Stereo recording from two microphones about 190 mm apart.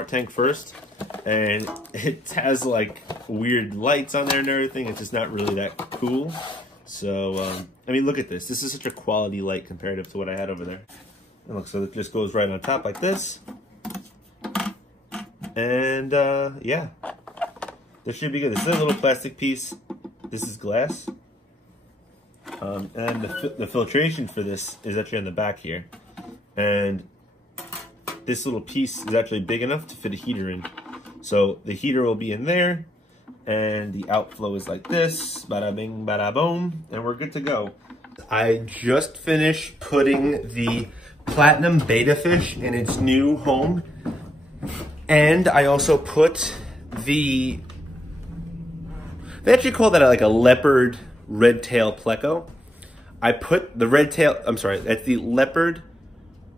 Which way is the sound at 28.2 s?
35° left (ahead or behind).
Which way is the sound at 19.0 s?
35° left (ahead or behind).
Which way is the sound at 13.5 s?
Centre (ahead or behind).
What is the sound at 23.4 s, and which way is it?
Speech, 35° left (ahead or behind).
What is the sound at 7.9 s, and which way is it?
Speech, 45° left (ahead or behind).